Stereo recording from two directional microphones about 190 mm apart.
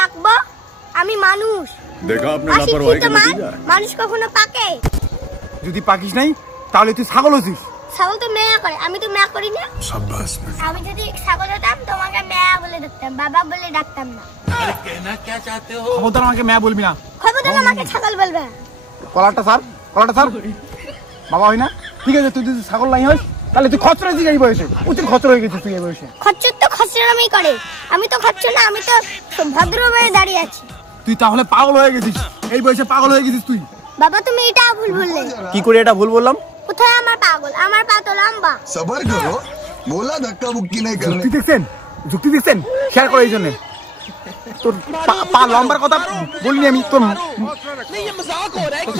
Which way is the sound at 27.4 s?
Centre (ahead or behind).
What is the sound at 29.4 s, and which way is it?
Speech, 10° right (ahead or behind).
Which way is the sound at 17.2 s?
10° right (ahead or behind).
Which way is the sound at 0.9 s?
10° right (ahead or behind).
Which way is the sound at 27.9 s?
15° right (ahead or behind).